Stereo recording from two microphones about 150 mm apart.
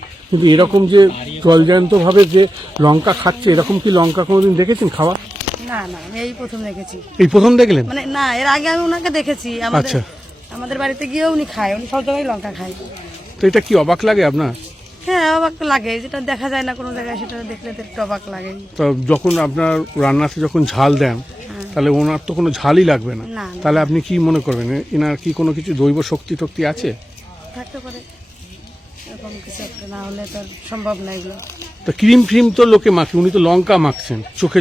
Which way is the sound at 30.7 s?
5° right (ahead or behind).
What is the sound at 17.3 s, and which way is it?
Speech, centre (ahead or behind).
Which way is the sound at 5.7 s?
5° right (ahead or behind).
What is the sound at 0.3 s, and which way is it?
Speech, 30° right (ahead or behind).